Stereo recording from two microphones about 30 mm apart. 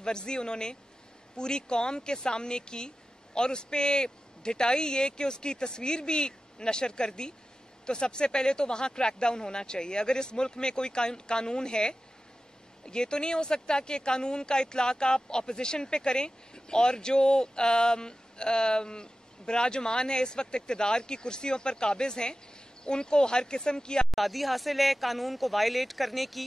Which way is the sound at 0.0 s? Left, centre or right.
Left.